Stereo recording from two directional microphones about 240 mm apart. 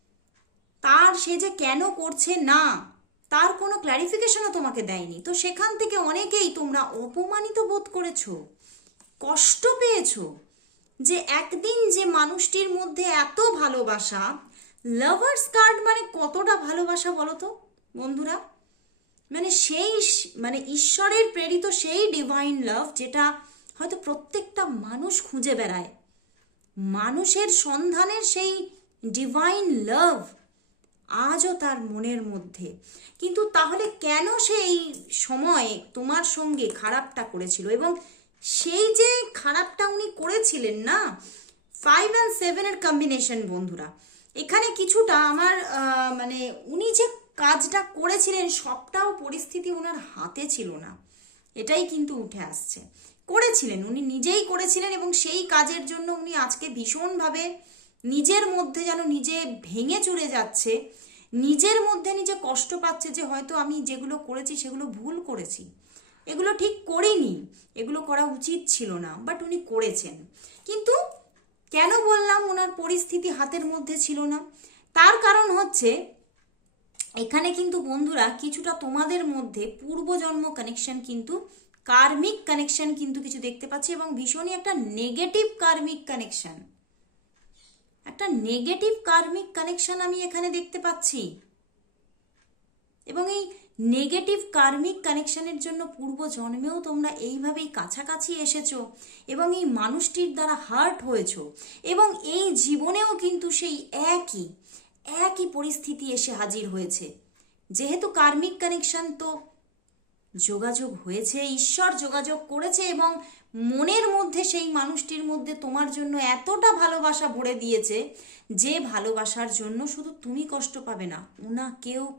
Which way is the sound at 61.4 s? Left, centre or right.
Right.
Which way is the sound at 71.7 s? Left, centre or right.
Right.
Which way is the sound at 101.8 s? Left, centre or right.
Right.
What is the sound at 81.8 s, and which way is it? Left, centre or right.
A woman's voice, right.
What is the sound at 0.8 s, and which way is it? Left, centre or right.
A woman's voice, right.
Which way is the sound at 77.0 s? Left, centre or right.
Right.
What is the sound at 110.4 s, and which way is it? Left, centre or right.
A woman's voice, right.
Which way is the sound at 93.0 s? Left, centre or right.
Right.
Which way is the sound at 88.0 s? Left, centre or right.
Right.